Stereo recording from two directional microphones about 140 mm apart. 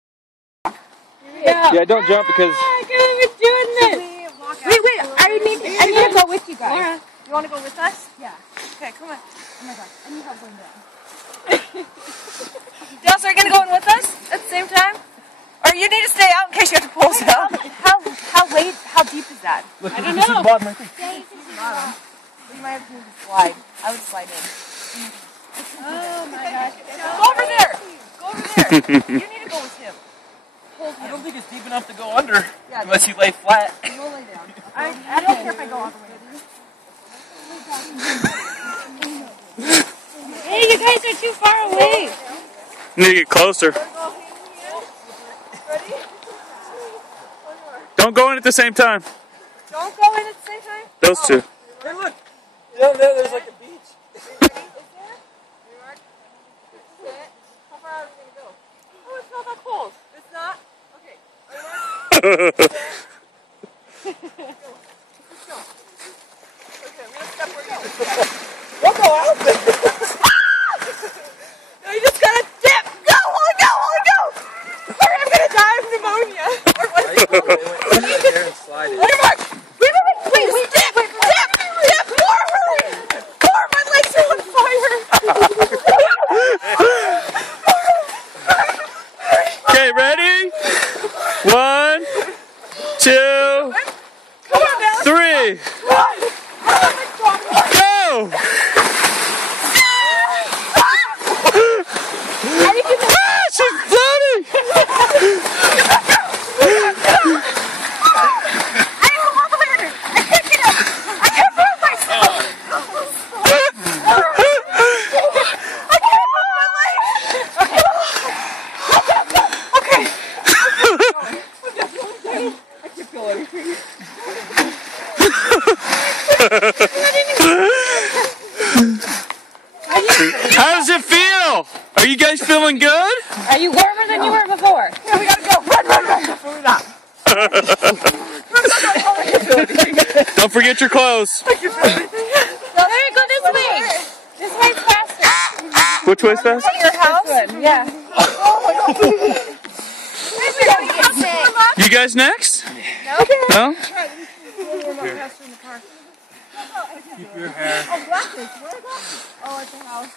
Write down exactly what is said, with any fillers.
Yeah, yeah don't jump because... Ah, I'm doing this! Wait, wait, I need, I need to go with you guys. Laura, you want to go with us? Yeah. Okay, come on. Oh my gosh, I need help going down. Dallas, are you going to go in with us at the same time? Or you need to stay out in case you have to pull us out? How, how late, how deep is that? Look, I don't know. The bottom, I think. Yeah, you can see the bottom. We might have to slide. I would slide in. Oh my gosh. Go over there! Go over there! You need to go with him. Hold him. I don't think it's deep enough to go under, yeah, unless you lay flat. We'll lay down. I, I don't care if I go all the way. Hey, you guys are too far away. You need to get closer. Don't go in at the same time. Don't go in at the same time? Those oh. two. Hey, look. Down there, there's like a beach. Is there? How far are we going to go? Oh, it's not that cold. It's not? Okay. Are you ready? Let's go. Let's go. Okay, I'm going to step where you go. Don't go out there. No, you just got to dip. Go, on, go, on, go. Sorry, I'm going to die of pneumonia. Or what? They went right there and slide it. Wait, wait, wait, wait, wait, dip, dip, dip, forward. Forward, my legs are on fire. Okay, ready? One, two, come on now. Three. One. Go! Ah, she's floating! I didn't go all the way under. I can't get up. I can't move myself. I can't move my legs. Okay. Okay. I keep going. How does it feel? Are you guys feeling good? Are you warmer than you were before? Yeah, we gotta go. Run, run, run. We're not. Don't forget your clothes. I can feel everything. No, go this way. This way's faster. Which way's faster? Your house? Yeah. Oh my God. You guys next? No. No? Keep your hair. Oh, glasses. Where are glasses? Oh, it's a house.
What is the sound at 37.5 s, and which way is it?
Wheeze, centre (ahead or behind).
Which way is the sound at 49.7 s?
Centre (ahead or behind).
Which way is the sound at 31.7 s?
5° left (ahead or behind).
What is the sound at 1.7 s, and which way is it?
Speech, 50° left (ahead or behind).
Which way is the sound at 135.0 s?
5° right (ahead or behind).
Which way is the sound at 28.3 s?
Centre (ahead or behind).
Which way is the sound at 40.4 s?
55° left (ahead or behind).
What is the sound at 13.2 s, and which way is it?
Speech, 5° left (ahead or behind).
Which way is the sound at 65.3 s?
Centre (ahead or behind).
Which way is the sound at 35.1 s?
5° right (ahead or behind).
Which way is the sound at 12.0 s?
Centre (ahead or behind).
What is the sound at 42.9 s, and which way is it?
Speech, centre (ahead or behind).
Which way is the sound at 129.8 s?
Centre (ahead or behind).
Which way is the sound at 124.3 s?
Centre (ahead or behind).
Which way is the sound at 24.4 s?
Centre (ahead or behind).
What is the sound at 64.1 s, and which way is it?
Speech, 60° left (ahead or behind).